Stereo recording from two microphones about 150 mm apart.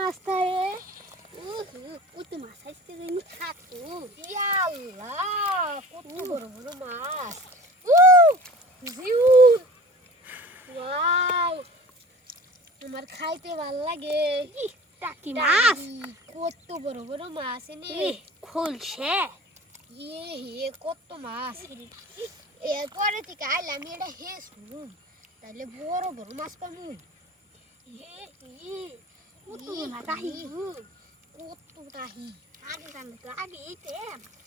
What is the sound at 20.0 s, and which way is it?
A child's voice, 90° right.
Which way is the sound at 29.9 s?
10° right (ahead or behind).